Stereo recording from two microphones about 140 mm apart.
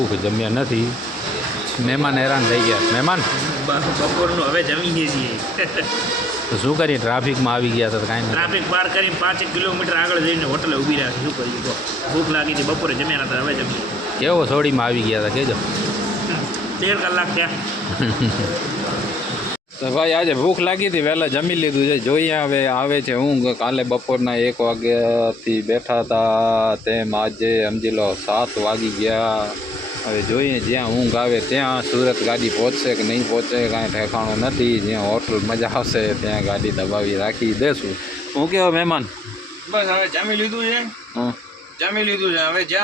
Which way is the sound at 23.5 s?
Centre (ahead or behind).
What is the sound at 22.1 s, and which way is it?
Speech, 15° left (ahead or behind).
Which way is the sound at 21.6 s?
25° left (ahead or behind).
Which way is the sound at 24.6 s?
15° right (ahead or behind).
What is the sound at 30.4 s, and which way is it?
Speech, 20° left (ahead or behind).